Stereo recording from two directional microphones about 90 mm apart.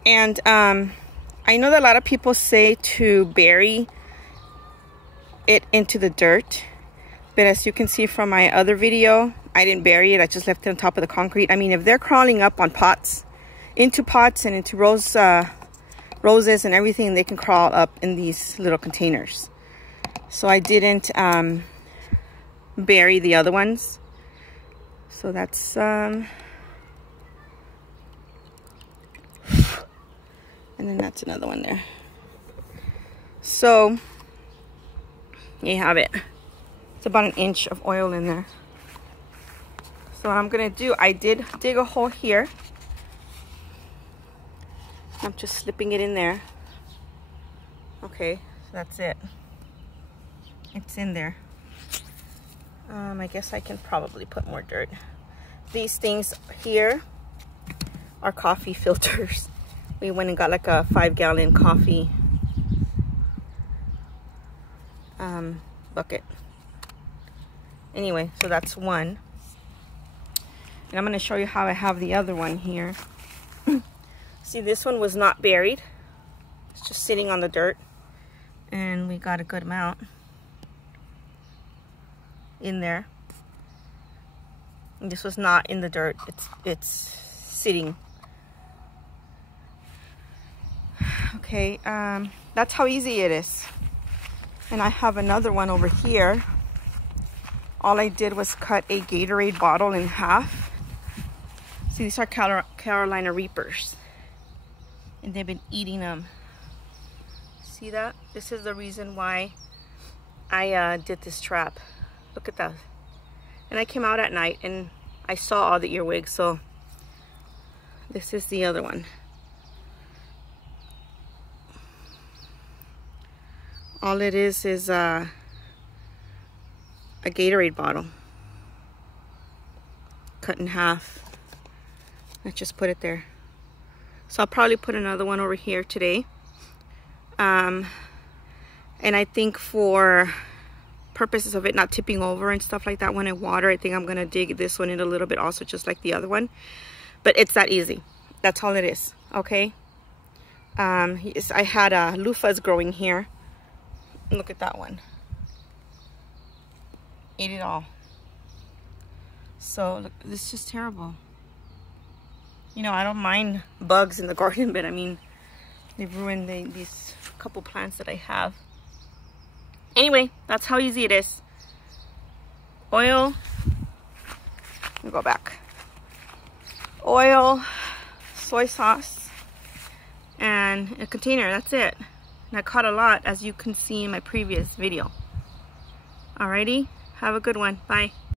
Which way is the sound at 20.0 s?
35° left (ahead or behind).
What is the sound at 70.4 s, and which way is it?
Scissors, 10° left (ahead or behind).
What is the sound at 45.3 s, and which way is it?
Speech, 15° left (ahead or behind).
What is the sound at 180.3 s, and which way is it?
Speech, 10° left (ahead or behind).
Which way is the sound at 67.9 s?
15° left (ahead or behind).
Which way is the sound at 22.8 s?
15° left (ahead or behind).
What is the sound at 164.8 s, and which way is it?
Speech, 20° left (ahead or behind).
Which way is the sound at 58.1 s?
20° left (ahead or behind).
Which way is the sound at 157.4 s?
15° left (ahead or behind).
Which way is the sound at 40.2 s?
20° left (ahead or behind).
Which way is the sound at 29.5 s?
30° left (ahead or behind).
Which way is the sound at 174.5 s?
15° left (ahead or behind).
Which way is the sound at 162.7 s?
15° left (ahead or behind).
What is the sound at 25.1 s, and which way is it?
A woman's voice, 20° left (ahead or behind).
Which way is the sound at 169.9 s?
15° left (ahead or behind).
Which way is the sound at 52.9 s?
25° left (ahead or behind).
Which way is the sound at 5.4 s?
25° left (ahead or behind).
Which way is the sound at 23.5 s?
20° left (ahead or behind).